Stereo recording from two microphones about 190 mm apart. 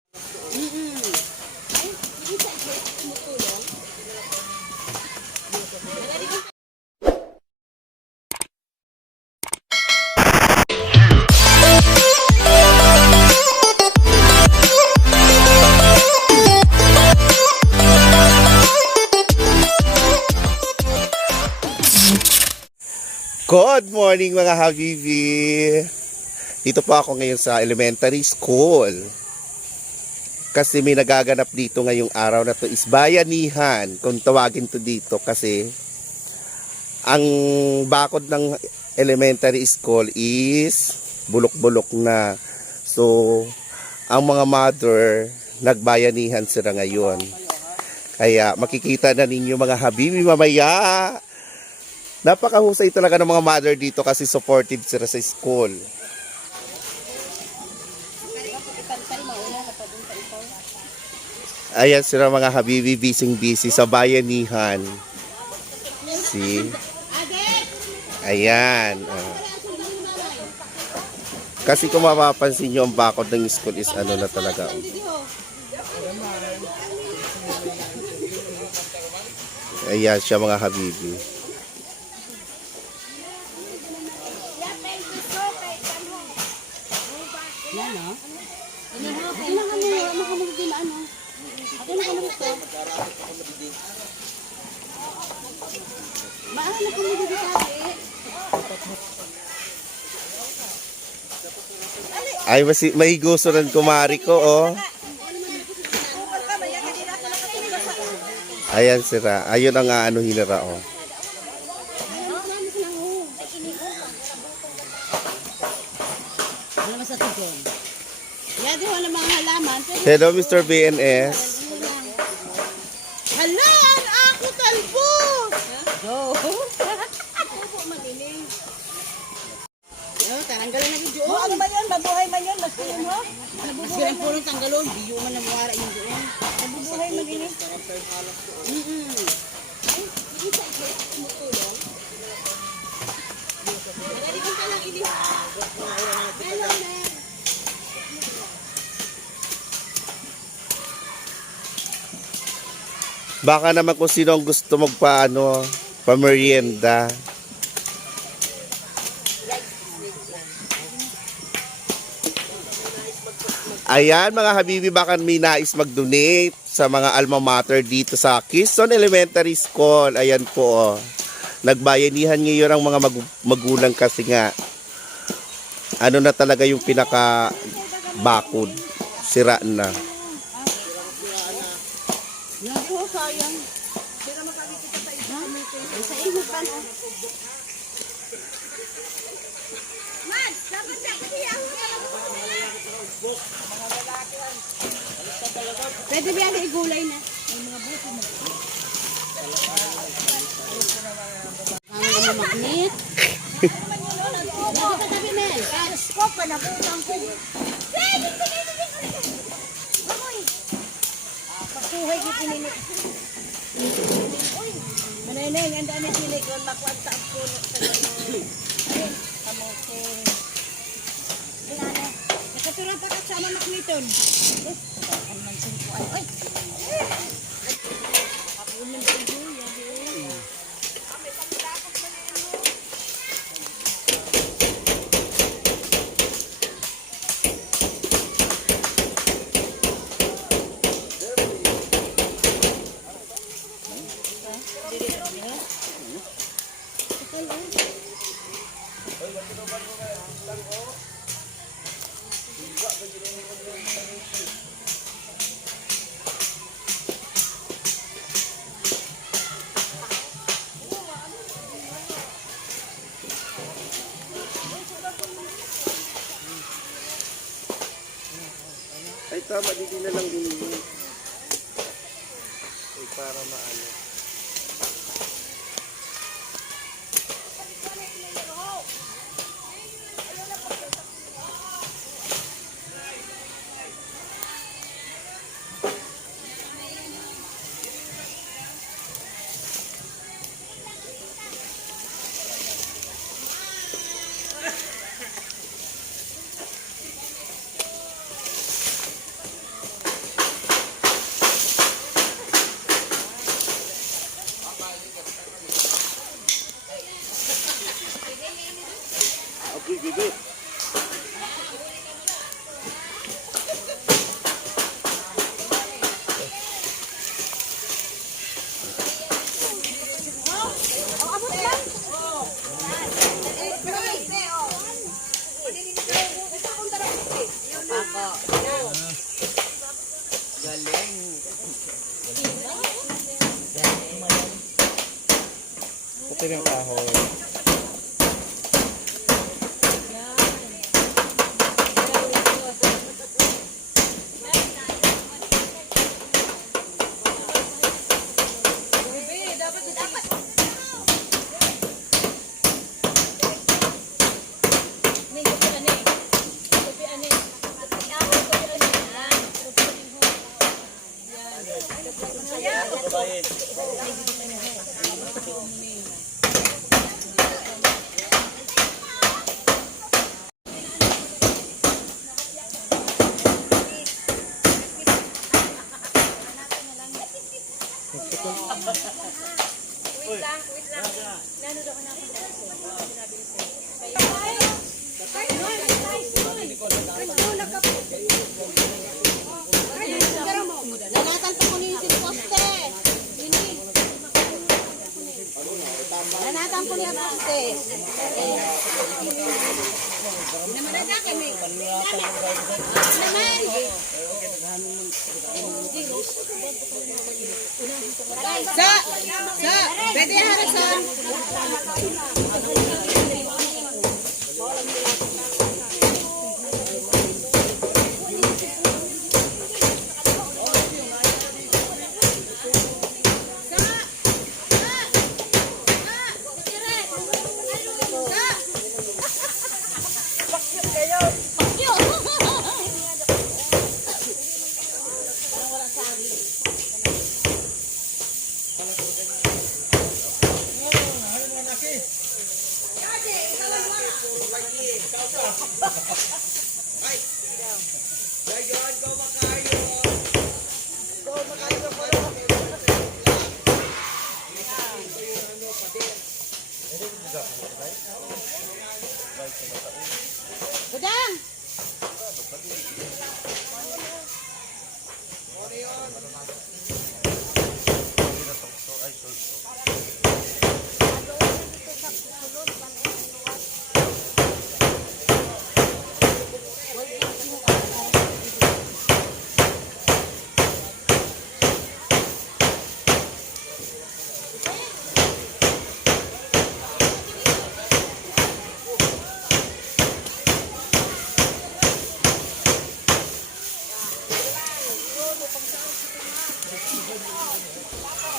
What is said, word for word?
Mm-mm. Ay, hindi sa ito tumutulong. Good morning mga Habibi! Dito po ako ngayon sa elementary school. Kasi may nagaganap dito ngayong araw na to is bayanihan. Kung tawagin to dito kasi ang bakod ng elementary school is bulok-bulok na. So, ang mga mother nagbayanihan sila ngayon. Kaya makikita na ninyo mga Habibi mamaya. Napakahusay talaga ng mga mother dito kasi supportive sila sa school. Ayan sila mga Habibi, busy-busy sa bayanihan. See? Ayan. Uh. Kasi kung mapapansin nyo, ang bakod ng school is ano na talaga. Ayan siya mga Habibi. Ay, may gusto ng kumari ko, oh. Ayan sila. Ayun ang ano hinara, oh. Hello, Mister B N S. Hello, ako talbo. Go. Tanggalon na video. Oh, ano ba yun? Mabuhay man yun. Mas yun, ho? Mas purong tanggalon. Biyo man na muwara yung doon. Mabubuhay man yun. Mm-mm. Ay, hindi sa ito tumutulong. Nagalikan ka lang, Ili. Hello, man. Baka naman kung sino ang gusto magpa-ano, pa-merienda. Ayan mga Habibi, baka may nais mag-donate sa mga alma mater dito sa Quezon Elementary School. Ayan po, oh. Nagbayanihan ngayon ang mga mag magulang kasi nga ano na talaga yung pinaka bakod, sira na. Pwede ba yan igulay na? May mga buto na. Ang mga magnet. Dito sa tabi, Mel. Scope pa na po ang ko. Pwede, sige, sige. Mamoy. Pagkuhay ko pininit. Uy. Manay na yun. Ang dami silikon. Makwanta ang puno. Ayun. Kamokin. Pinanay. Nakatura pa ka sa mga magneton. Eh. Ay, Ay tama, dito na lang din yun. Ay para maano. Okay, gigi. Ito yung kahoy. Wait lang, wait lang. Nanood ako na ako dati. Sinabi ko sa'yo. Ay! Ay! Ay! Ay! Lanatan pa ko niyo si poste. Lanatan ko niya poste. Naman kami. Naman! Sa! Sa! Pwede yung harap sa! Ay! Ngayon, go makayo! Go makayo ko rin! Ito yung ano, padir. Budang! Ano yun? Ay, sulso.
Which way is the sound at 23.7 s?
Centre (ahead or behind).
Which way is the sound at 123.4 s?
45° right (ahead or behind).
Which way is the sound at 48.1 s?
5° left (ahead or behind).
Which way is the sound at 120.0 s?
Centre (ahead or behind).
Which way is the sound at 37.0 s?
5° left (ahead or behind).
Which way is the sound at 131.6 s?
15° right (ahead or behind).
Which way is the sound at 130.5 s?
65° right (ahead or behind).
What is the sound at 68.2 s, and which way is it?
Speech, centre (ahead or behind).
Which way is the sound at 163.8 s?
5° left (ahead or behind).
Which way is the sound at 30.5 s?
10° left (ahead or behind).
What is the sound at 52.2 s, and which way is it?
Speech, 15° left (ahead or behind).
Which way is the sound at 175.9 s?
Centre (ahead or behind).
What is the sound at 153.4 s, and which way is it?
Speech, centre (ahead or behind).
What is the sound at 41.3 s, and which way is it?
Speech, 15° left (ahead or behind).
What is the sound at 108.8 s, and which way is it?
Speech, centre (ahead or behind).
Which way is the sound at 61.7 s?
Centre (ahead or behind).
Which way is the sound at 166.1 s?
5° left (ahead or behind).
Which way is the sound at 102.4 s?
Centre (ahead or behind).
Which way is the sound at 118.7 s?
25° right (ahead or behind).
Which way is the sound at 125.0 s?
25° right (ahead or behind).